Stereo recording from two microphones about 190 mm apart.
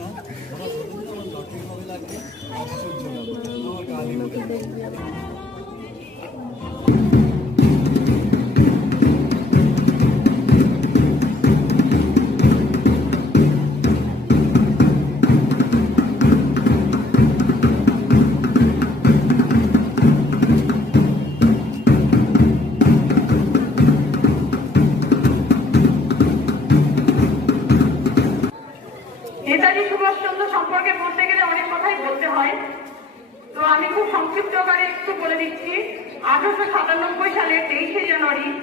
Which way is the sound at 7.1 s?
60° left (ahead or behind).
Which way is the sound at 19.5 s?
65° left (ahead or behind).